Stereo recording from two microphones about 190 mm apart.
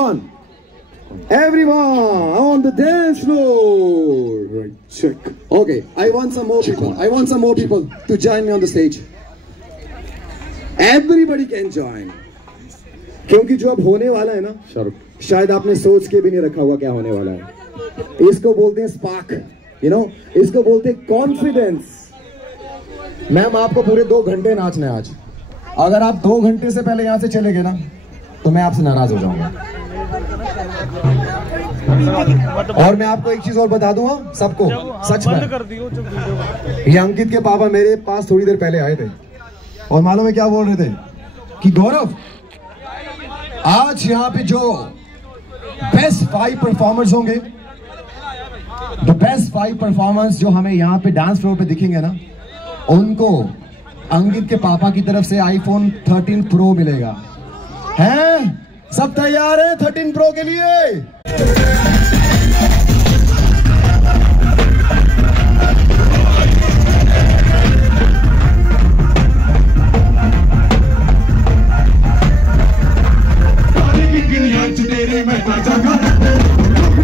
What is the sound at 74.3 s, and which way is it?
Music, 55° left (ahead or behind).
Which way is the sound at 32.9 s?
65° left (ahead or behind).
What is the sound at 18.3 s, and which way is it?
A man's voice, 55° right (ahead or behind).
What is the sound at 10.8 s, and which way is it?
A man's voice, 60° right (ahead or behind).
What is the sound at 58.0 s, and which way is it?
Speech, 45° left (ahead or behind).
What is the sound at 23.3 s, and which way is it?
A man's voice, 45° right (ahead or behind).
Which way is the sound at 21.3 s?
40° right (ahead or behind).